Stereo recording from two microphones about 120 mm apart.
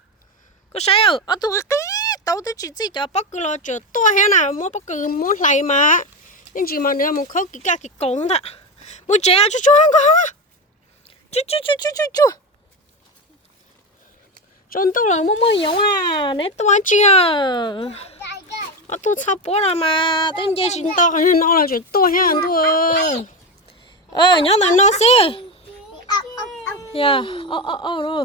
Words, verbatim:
có sao ở tôi cái tao tôi chỉ chỉ cho bắt cứ lo chờ to hết nào mua bắt cứ mua lại mà nên chỉ mà nữa một khâu cái cả cái cổng thôi mua trẻ chú chú ăn có chú chú chú chú chú chú trốn tôi là mua mua giống à nè tôi ăn chưa ở tôi sắp bỏ ra mà tên gì xin to hay nó là chuyện to hết thôi ờ nhớ là nó xí yeah oh oh oh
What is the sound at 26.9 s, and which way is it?
Speech, 50° left (ahead or behind).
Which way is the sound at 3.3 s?
85° left.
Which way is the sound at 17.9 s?
55° left (ahead or behind).